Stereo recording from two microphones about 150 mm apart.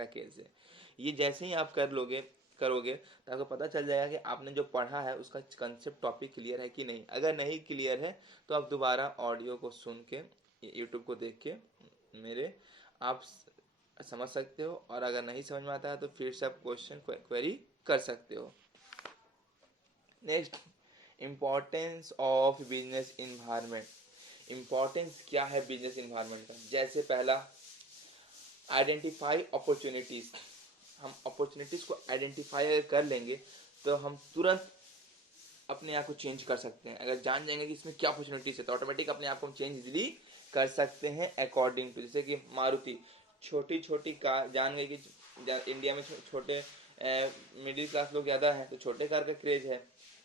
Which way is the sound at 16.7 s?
30° right (ahead or behind).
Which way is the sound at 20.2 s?
25° right (ahead or behind).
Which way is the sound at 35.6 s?
40° right (ahead or behind).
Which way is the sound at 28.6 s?
35° right (ahead or behind).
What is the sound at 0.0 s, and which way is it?
Speech, 35° right (ahead or behind).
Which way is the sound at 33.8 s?
35° right (ahead or behind).